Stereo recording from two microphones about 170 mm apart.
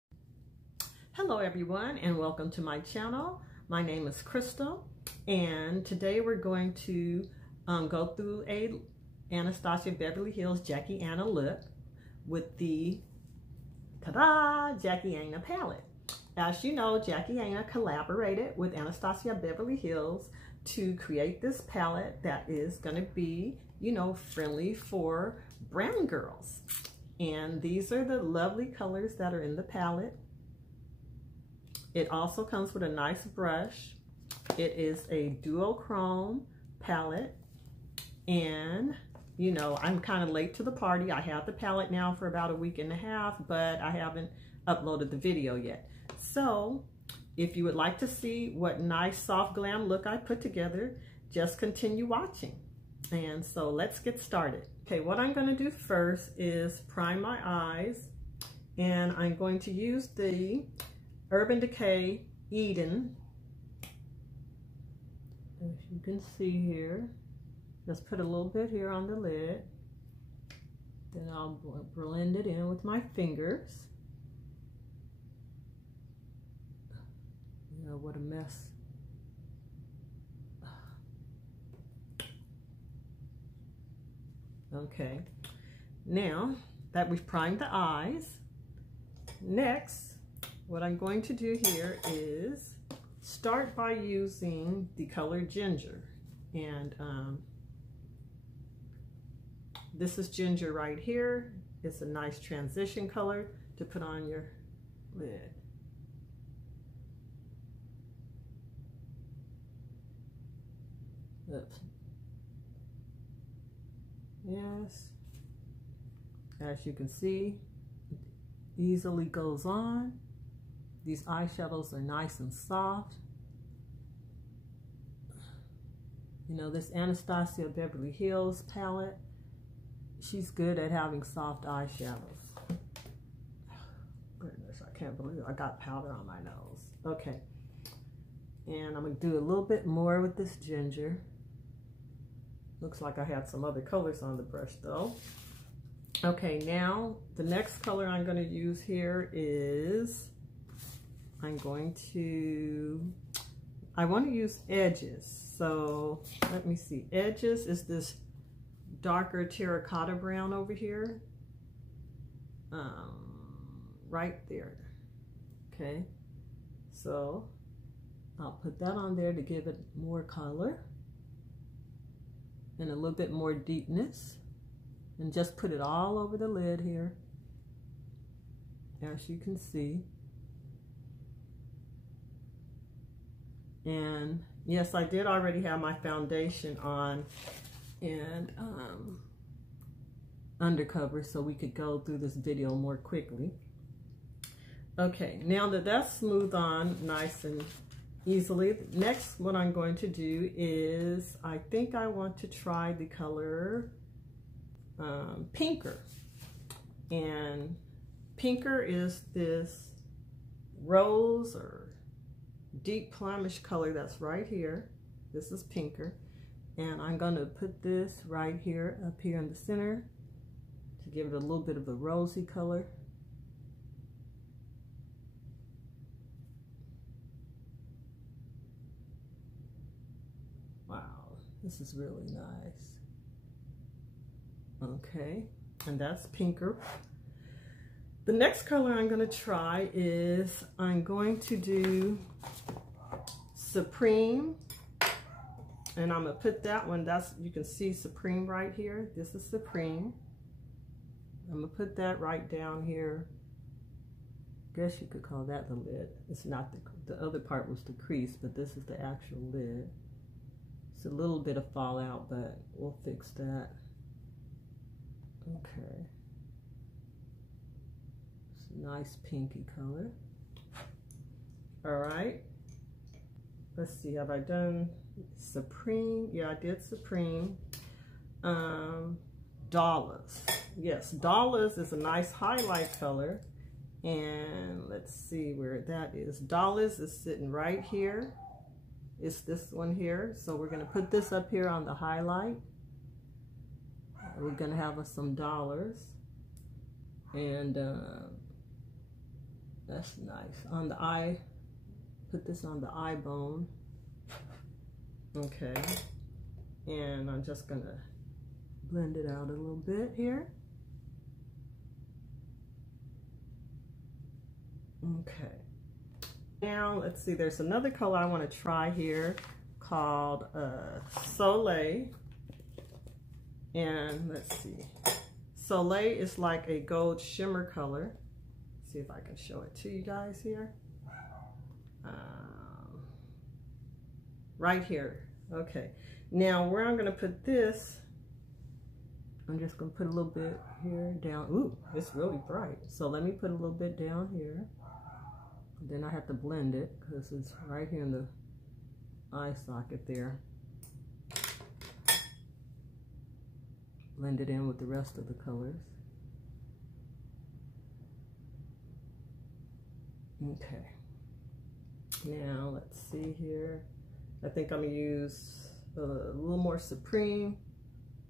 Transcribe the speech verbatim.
Hello everyone, and welcome to my channel. My name is Crystal, and today we're going to um, go through a Anastasia Beverly Hills Jackie Aina look with the ta-da Jackie Aina palette. As you know, Jackie Aina collaborated with Anastasia Beverly Hills to create this palette that is going to be, you know, friendly for brown girls. And these are the lovely colors that are in the palette. It also comes with a nice brush. It is a duochrome palette. And, you know, I'm kind of late to the party. I have the palette now for about a week and a half, but I haven't uploaded the video yet. So, if you would like to see what nice soft glam look I put together, just continue watching. And so, let's get started. Okay, what I'm going to do first is prime my eyes. And I'm going to use the Urban Decay Eden, as you can see here. Just put a little bit here on the lid. Then I'll blend it in with my fingers. You know, what a mess. Okay, now that we've primed the eyes, next, what I'm going to do here is start by using the color Ginger. And um, this is Ginger right here. It's a nice transition color to put on your lid. Oops. Yes. As you can see, it easily goes on. These eyeshadows are nice and soft. You know, this Anastasia Beverly Hills palette, she's good at having soft eyeshadows. Goodness, I can't believe I got powder on my nose. Okay. And I'm going to do a little bit more with this Ginger. Looks like I had some other colors on the brush though. Okay, now the next color I'm going to use here is I'm going to, I want to use Edges. So let me see. Edges is this darker terracotta brown over here. Um, right there. Okay. So I'll put that on there to give it more color and a little bit more deepness. And just put it all over the lid here, as you can see. And yes, I did already have my foundation on, and um, undercover so we could go through this video more quickly. Okay, now that that's smoothed on nice and easily, next what I'm going to do is I think I want to try the color um, Pinker. And Pinker is this rose or deep plamish color that's right here. This is Pinker. And I'm going to put this right here, up here in the center, to give it a little bit of a rosy color. Wow, this is really nice. Okay, and that's Pinker. The next color I'm going to try is I'm going to do Supreme. And I'm going to put that one, that's, you can see Supreme right here. This is Supreme. I'm going to put that right down here. I guess you could call that the lid. It's not the, the other part was the crease, but this is the actual lid. It's a little bit of fallout, but we'll fix that. Okay. It's a nice pinky color. All right. Let's see, have I done Supreme? Yeah, I did Supreme. Um, Dollars. Yes, Dollars is a nice highlight color. And let's see where that is. Dollars is sitting right here. It's this one here. So we're going to put this up here on the highlight. We're going to have us some dollars. And uh, that's nice. On the eye. Put this on the eye bone. Okay. And I'm just going to blend it out a little bit here. Okay. Now, let's see. There's another color I want to try here called uh, Soleil. And let's see. Soleil is like a gold shimmer color. Let's see if I can show it to you guys here. Um, right here. Okay. Now where I'm going to put this, I'm just going to put a little bit here down. Ooh, it's really bright. So let me put a little bit down here. Then I have to blend it because it's right here in the eye socket there. Blend it in with the rest of the colors. Okay. Now, let's see here. I think I'm going to use a little more Supreme.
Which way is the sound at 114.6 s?
15° left (ahead or behind).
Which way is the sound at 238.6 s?
10° left (ahead or behind).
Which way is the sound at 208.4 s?
Centre (ahead or behind).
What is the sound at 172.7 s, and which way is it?
Speech, 20° left (ahead or behind).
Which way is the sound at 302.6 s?
10° left (ahead or behind).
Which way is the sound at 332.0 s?
10° right (ahead or behind).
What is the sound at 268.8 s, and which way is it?
Speech, 20° left (ahead or behind).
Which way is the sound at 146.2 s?
10° left (ahead or behind).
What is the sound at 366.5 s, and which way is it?
Speech, 20° left (ahead or behind).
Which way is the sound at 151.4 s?
15° left (ahead or behind).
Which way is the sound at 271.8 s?
15° left (ahead or behind).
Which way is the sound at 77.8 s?
20° left (ahead or behind).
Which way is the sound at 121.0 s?
15° left (ahead or behind).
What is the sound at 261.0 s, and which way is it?
Speech, 20° left (ahead or behind).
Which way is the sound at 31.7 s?
10° left (ahead or behind).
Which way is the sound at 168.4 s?
25° left (ahead or behind).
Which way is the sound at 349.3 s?
15° left (ahead or behind).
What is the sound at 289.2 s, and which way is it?
Speech, 5° right (ahead or behind).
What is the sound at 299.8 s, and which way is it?
Speech, 30° left (ahead or behind).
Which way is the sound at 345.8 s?
15° left (ahead or behind).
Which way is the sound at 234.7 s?
10° left (ahead or behind).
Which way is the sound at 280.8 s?
15° left (ahead or behind).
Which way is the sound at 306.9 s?
10° left (ahead or behind).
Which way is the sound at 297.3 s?
30° left (ahead or behind).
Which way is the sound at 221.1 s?
20° left (ahead or behind).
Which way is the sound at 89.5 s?
15° left (ahead or behind).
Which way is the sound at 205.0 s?
20° left (ahead or behind).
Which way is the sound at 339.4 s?
15° left (ahead or behind).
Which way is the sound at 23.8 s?
5° left (ahead or behind).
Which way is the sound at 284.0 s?
15° left (ahead or behind).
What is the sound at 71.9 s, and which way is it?
Speech, 25° left (ahead or behind).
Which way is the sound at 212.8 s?
5° left (ahead or behind).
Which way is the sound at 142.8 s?
20° left (ahead or behind).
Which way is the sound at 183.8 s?
15° left (ahead or behind).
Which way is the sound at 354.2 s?
15° left (ahead or behind).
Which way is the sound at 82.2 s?
15° left (ahead or behind).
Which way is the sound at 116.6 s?
10° left (ahead or behind).